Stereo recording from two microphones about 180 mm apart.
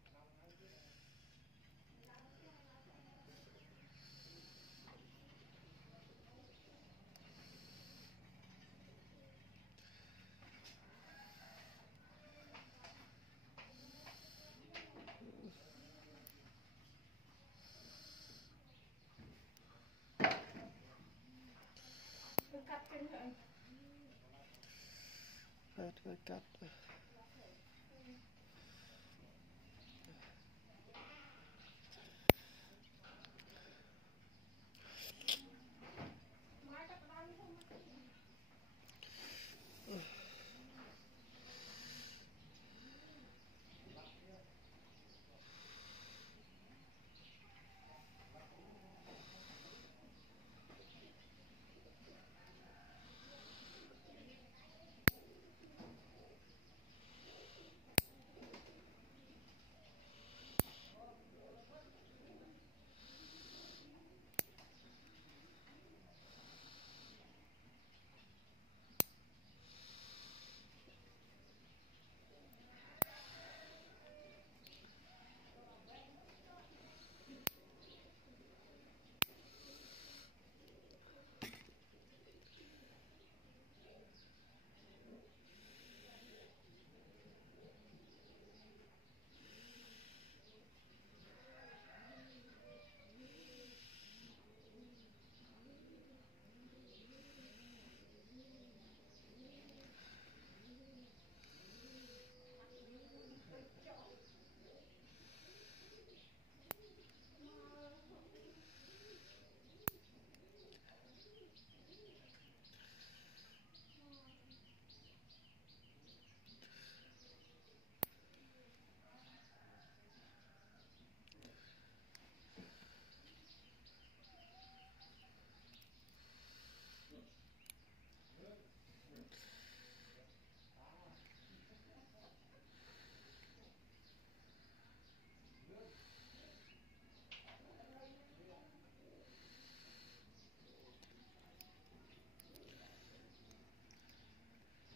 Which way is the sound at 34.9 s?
25° left (ahead or behind).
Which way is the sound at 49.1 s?
30° left (ahead or behind).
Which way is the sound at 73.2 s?
30° left (ahead or behind).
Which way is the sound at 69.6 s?
35° left (ahead or behind).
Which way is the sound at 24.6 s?
25° left (ahead or behind).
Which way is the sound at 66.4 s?
30° left (ahead or behind).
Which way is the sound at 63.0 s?
30° left (ahead or behind).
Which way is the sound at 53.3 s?
30° left (ahead or behind).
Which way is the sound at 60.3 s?
35° left (ahead or behind).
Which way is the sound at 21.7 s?
25° left (ahead or behind).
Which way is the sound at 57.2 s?
30° left (ahead or behind).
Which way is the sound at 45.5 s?
30° left (ahead or behind).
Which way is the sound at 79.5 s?
30° left (ahead or behind).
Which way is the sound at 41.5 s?
30° left (ahead or behind).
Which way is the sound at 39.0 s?
35° left (ahead or behind).